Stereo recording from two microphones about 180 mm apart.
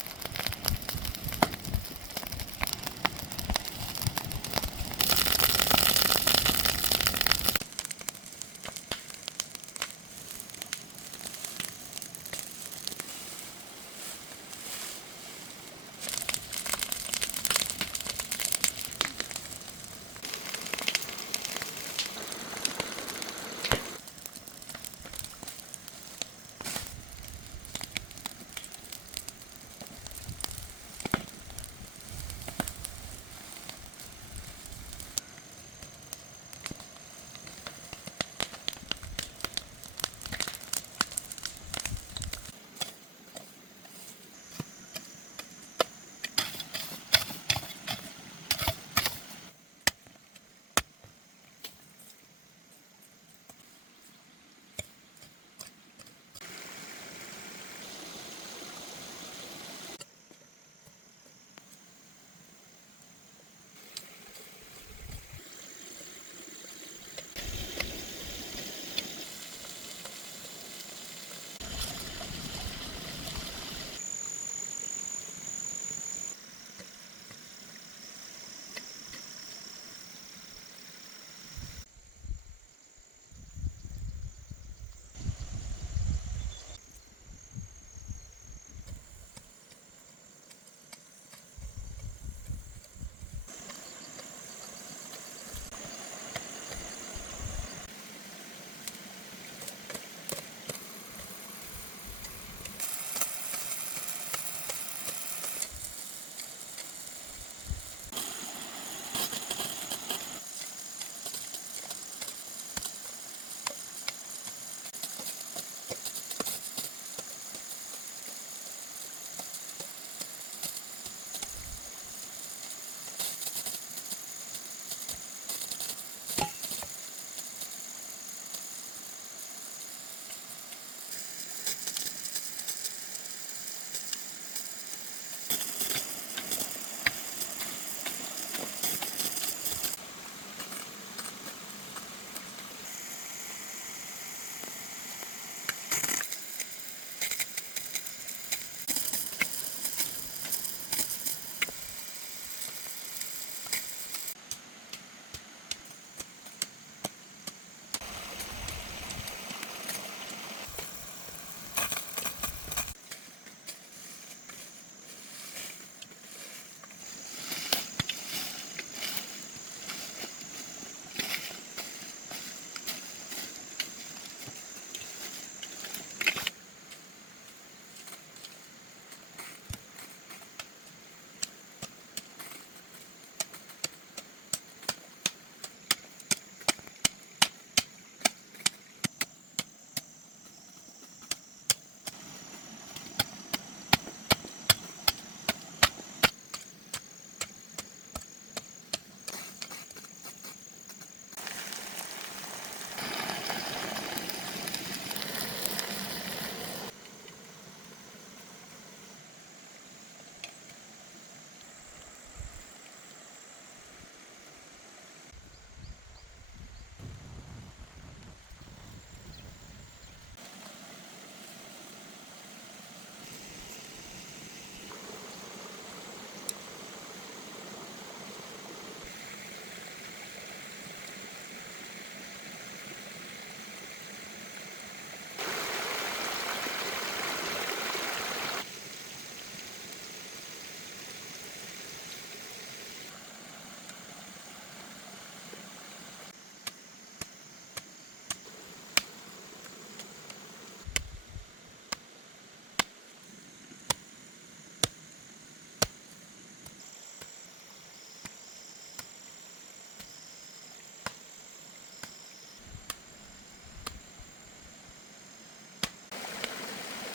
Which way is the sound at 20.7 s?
5° left (ahead or behind).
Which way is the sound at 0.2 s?
5° right (ahead or behind).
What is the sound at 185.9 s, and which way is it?
Chop, centre (ahead or behind).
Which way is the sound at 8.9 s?
15° right (ahead or behind).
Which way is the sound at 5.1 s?
15° right (ahead or behind).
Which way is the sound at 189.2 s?
10° right (ahead or behind).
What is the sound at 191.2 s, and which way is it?
Vehicle, 15° right (ahead or behind).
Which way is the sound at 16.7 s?
5° left (ahead or behind).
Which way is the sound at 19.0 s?
5° right (ahead or behind).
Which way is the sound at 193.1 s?
10° right (ahead or behind).